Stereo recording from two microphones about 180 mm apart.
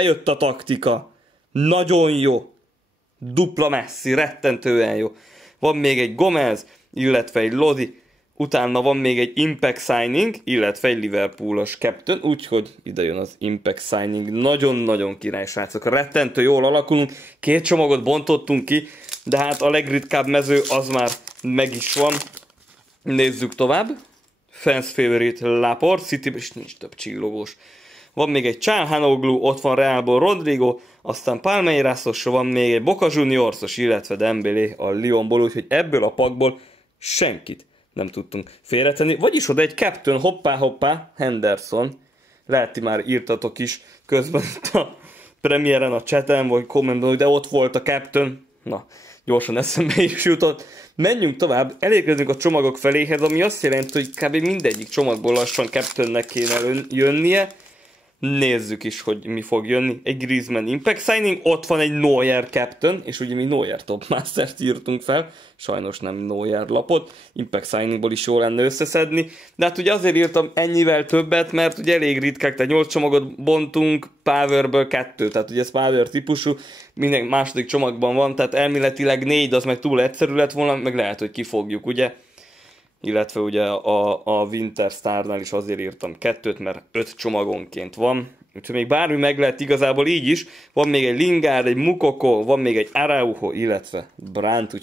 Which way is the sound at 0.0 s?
35° right (ahead or behind).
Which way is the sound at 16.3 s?
10° right (ahead or behind).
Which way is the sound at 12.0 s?
25° right (ahead or behind).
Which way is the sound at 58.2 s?
Centre (ahead or behind).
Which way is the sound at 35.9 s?
20° left (ahead or behind).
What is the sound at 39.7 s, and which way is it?
Speech, 5° right (ahead or behind).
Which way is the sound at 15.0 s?
5° left (ahead or behind).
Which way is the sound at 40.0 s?
25° right (ahead or behind).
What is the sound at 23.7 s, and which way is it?
Speech, 5° left (ahead or behind).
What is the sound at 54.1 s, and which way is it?
Speech, 5° right (ahead or behind).